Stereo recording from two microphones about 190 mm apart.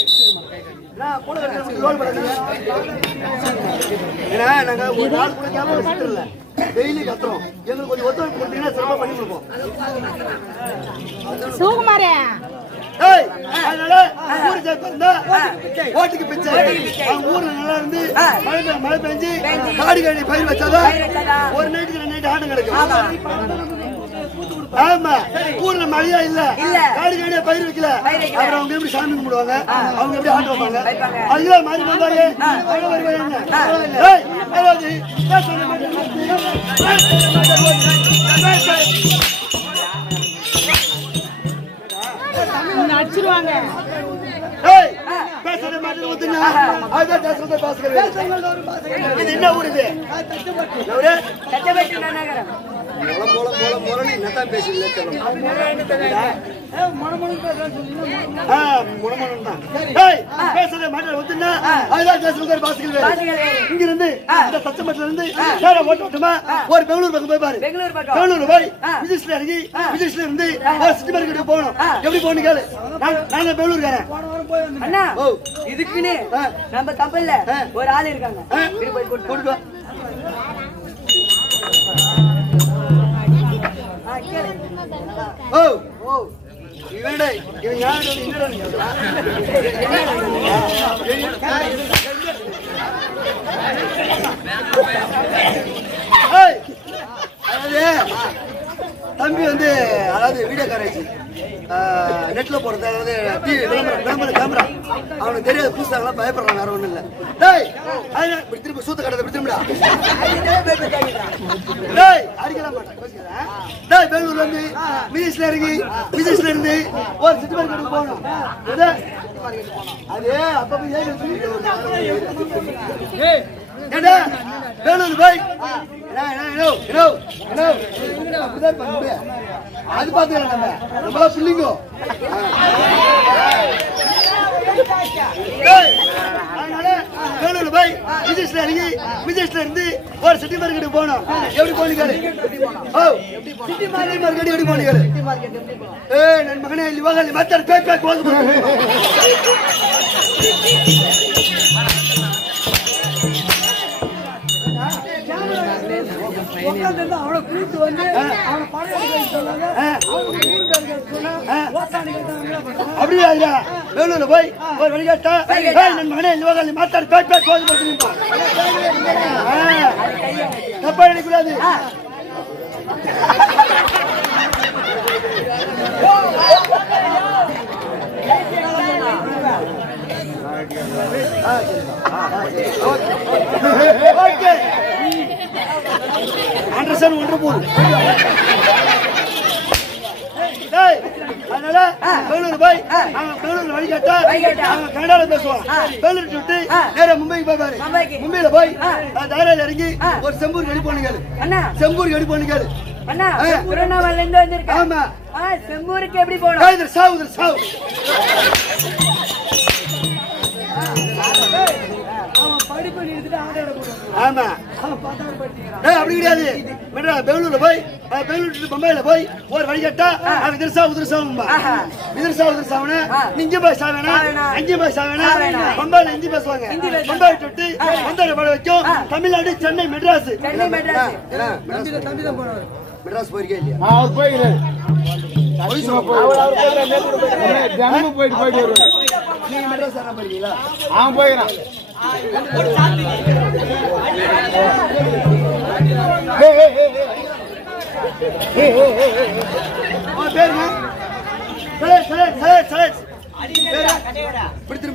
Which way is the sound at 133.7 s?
35° left (ahead or behind).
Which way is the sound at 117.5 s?
10° left (ahead or behind).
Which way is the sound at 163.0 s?
Centre (ahead or behind).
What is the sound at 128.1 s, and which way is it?
Chatter, 20° left (ahead or behind).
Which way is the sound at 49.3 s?
5° right (ahead or behind).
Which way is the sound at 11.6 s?
25° right (ahead or behind).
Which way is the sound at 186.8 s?
Centre (ahead or behind).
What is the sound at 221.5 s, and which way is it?
A man's voice, 10° left (ahead or behind).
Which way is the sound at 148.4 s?
25° right (ahead or behind).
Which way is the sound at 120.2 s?
Centre (ahead or behind).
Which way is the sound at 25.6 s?
Centre (ahead or behind).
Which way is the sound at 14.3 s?
10° left (ahead or behind).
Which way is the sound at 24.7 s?
Centre (ahead or behind).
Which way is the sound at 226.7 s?
15° left (ahead or behind).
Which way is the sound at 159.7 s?
Centre (ahead or behind).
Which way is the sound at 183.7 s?
25° right (ahead or behind).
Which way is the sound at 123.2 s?
25° left (ahead or behind).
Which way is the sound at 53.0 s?
55° left (ahead or behind).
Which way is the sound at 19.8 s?
Centre (ahead or behind).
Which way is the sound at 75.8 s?
10° left (ahead or behind).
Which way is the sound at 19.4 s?
10° left (ahead or behind).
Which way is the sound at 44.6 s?
Centre (ahead or behind).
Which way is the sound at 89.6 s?
Centre (ahead or behind).